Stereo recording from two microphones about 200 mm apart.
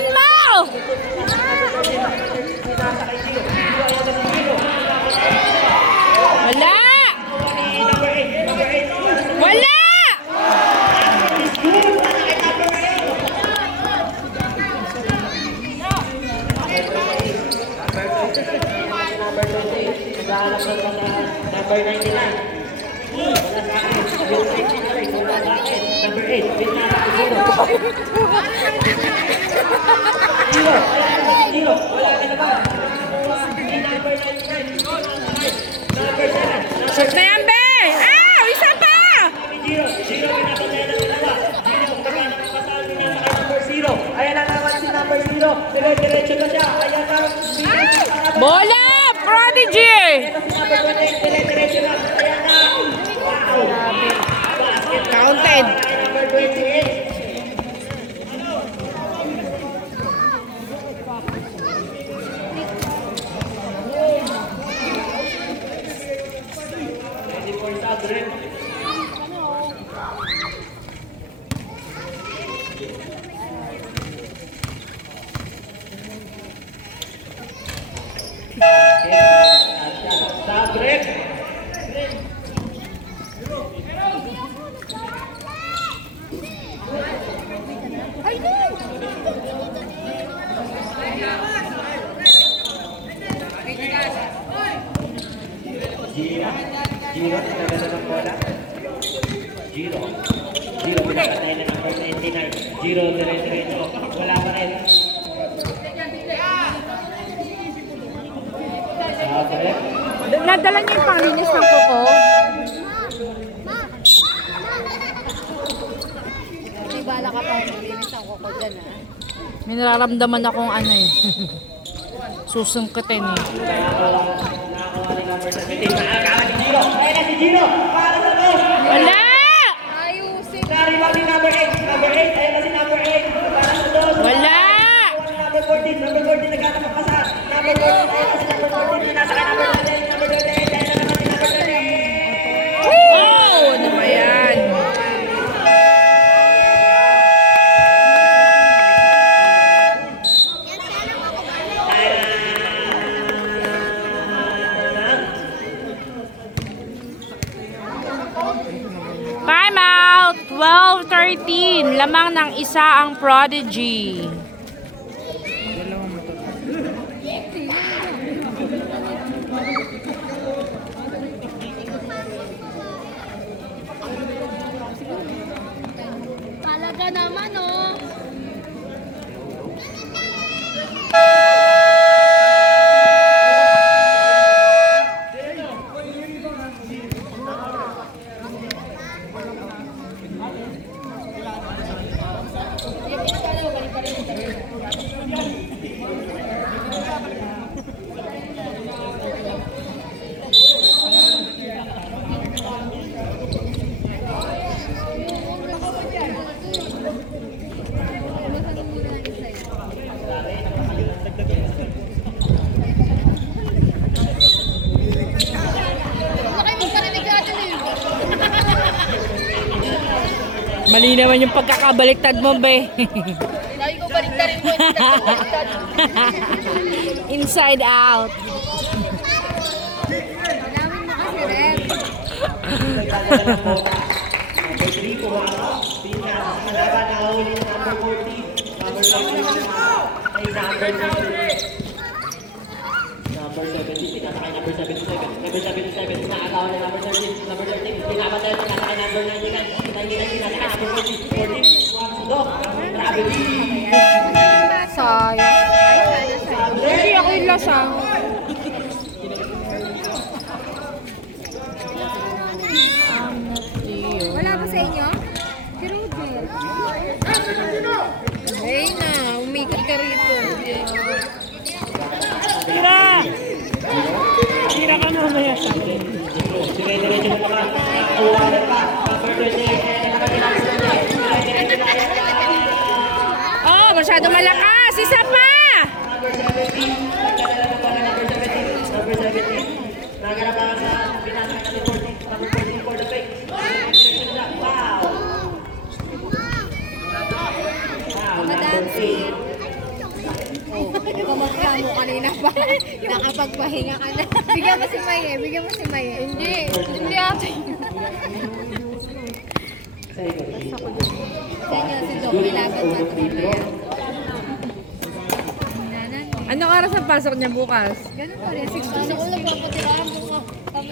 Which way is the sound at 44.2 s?
10° right (ahead or behind).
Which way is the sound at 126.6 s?
35° right (ahead or behind).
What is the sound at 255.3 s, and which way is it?
Music, 35° left (ahead or behind).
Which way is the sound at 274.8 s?
25° right (ahead or behind).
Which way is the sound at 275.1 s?
25° right (ahead or behind).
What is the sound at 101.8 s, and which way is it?
Speech, 30° right (ahead or behind).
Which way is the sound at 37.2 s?
40° right (ahead or behind).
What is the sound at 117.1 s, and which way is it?
Chatter, 35° right (ahead or behind).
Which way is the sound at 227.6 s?
25° right (ahead or behind).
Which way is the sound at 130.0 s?
50° left (ahead or behind).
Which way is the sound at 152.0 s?
40° left (ahead or behind).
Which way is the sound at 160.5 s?
5° left (ahead or behind).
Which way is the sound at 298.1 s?
35° right (ahead or behind).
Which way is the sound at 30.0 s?
55° left (ahead or behind).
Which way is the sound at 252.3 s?
35° left (ahead or behind).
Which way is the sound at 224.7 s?
30° right (ahead or behind).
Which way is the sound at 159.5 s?
5° left (ahead or behind).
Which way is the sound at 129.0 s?
35° left (ahead or behind).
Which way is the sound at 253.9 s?
35° left (ahead or behind).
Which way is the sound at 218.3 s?
40° right (ahead or behind).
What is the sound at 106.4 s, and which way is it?
Chatter, 40° right (ahead or behind).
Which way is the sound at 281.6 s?
40° right (ahead or behind).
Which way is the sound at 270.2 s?
30° left (ahead or behind).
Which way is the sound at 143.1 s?
40° right (ahead or behind).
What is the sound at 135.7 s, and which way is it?
Basketball bounce, 30° right (ahead or behind).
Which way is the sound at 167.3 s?
20° left (ahead or behind).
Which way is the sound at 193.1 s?
30° right (ahead or behind).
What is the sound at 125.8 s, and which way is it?
Speech, 5° right (ahead or behind).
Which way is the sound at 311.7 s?
40° right (ahead or behind).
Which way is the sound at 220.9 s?
35° right (ahead or behind).